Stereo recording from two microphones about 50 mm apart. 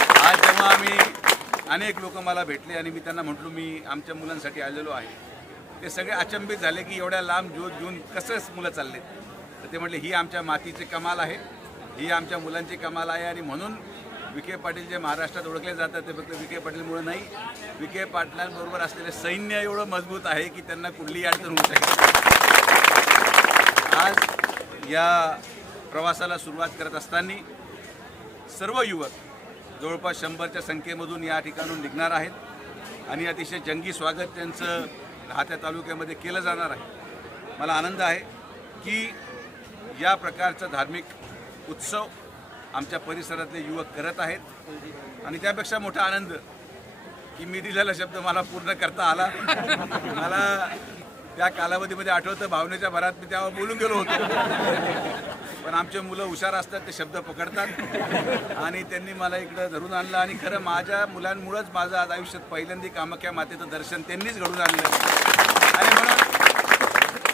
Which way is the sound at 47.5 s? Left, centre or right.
Centre.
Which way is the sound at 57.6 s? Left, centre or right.
Centre.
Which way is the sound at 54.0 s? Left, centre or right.
Centre.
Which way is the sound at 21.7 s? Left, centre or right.
Right.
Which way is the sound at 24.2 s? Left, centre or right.
Centre.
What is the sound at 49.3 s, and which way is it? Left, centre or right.
Speech, left.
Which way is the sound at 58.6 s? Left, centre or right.
Centre.